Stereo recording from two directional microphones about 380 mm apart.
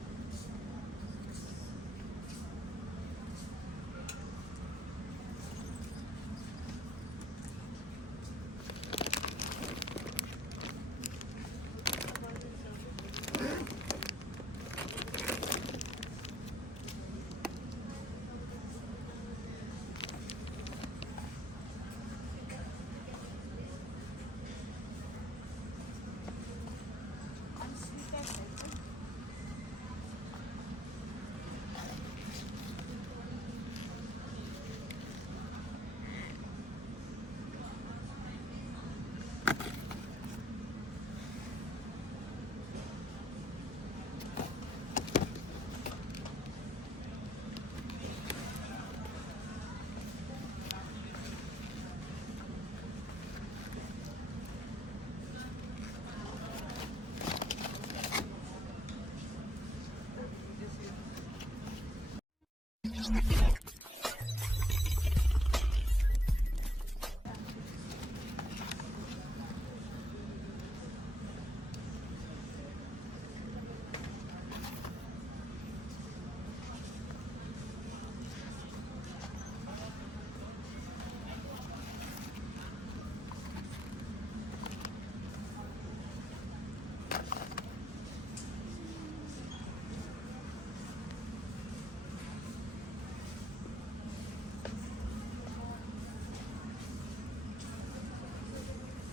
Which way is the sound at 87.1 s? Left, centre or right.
Left.